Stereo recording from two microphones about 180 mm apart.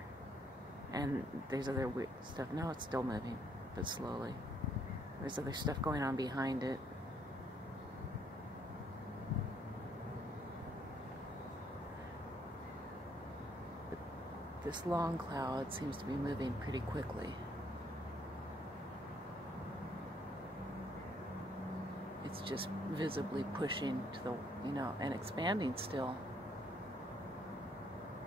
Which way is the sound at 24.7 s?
25° right (ahead or behind).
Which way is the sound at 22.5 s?
30° right (ahead or behind).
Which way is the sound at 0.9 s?
20° right (ahead or behind).